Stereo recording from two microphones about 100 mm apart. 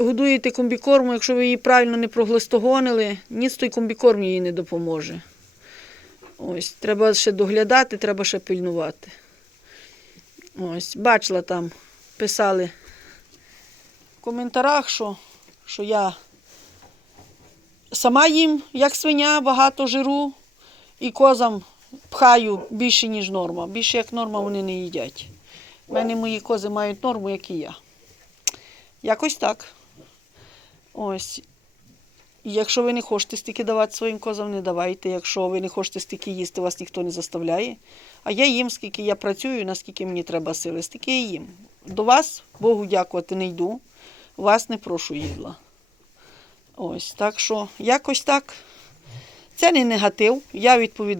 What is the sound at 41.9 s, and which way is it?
Speech, 15° right (ahead or behind).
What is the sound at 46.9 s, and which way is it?
Speech, 50° right (ahead or behind).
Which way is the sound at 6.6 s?
20° right (ahead or behind).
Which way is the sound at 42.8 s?
35° right (ahead or behind).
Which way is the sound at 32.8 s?
50° right (ahead or behind).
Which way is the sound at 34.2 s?
10° right (ahead or behind).